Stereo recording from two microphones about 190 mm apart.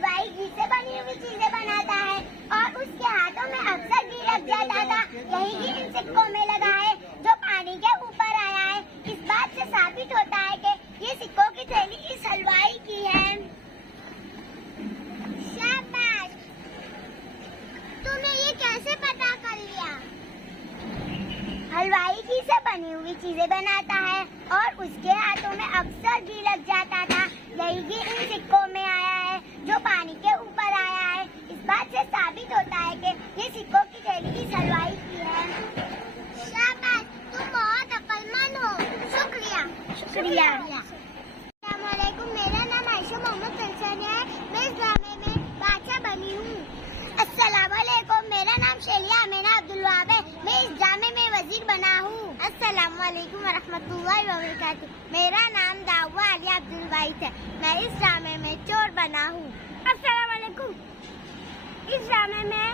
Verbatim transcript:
भाई घी से बनी हुई चीजें बनाता है और उसके हाथों में अक्सर घी लग जाता था। यही घी इन सिक्कों में लगा है जो पानी के ऊपर आया है। इस बात से साबित होता है कि ये सिक्कों की थैली इस हलवाई की है। शाबाश, तुमने ये कैसे पता कर लिया? हलवाई घी से बनी हुई चीजें बनाता है और उसके हाथों में अक्सर घी लग जाता था। यही घी इन सिक्कों में आया है जो पानी के ऊपर आया है। इस बात से साबित होता है कि ये सिक्कों की थैली इस हलवाई की है। शाबाश, तुम बहुत अक्लमंद हो। शुक्रिया शुक्रिया। अस्सलामुअलैकुम, मेरा नाम आयशा मोहम्मद फैसल है। मैं इस ड्रामे में बादशाह बनी हूँ। अस्सलामुअलैकुम, मेरा नाम शेलिया अमीना अब्दुल वहाब है। मैं इस ड्रामे में वजीर बना हूँ। अस्सलामुअलैकुम वरहमतुल्लाहि वबरकातुहू। मेरा नाम दावा अली अब्दुल वाहिद है। मैं इस ड्रामे में चोर बना हूँ। अस्सलामुअलैकुम, इस ड्रामे में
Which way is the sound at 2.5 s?
5° left (ahead or behind).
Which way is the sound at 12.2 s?
15° right (ahead or behind).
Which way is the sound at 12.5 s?
40° right (ahead or behind).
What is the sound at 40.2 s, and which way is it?
A child's voice, 35° right (ahead or behind).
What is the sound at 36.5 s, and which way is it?
Children playing, centre (ahead or behind).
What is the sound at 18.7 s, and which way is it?
Children playing, centre (ahead or behind).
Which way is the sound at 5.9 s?
15° right (ahead or behind).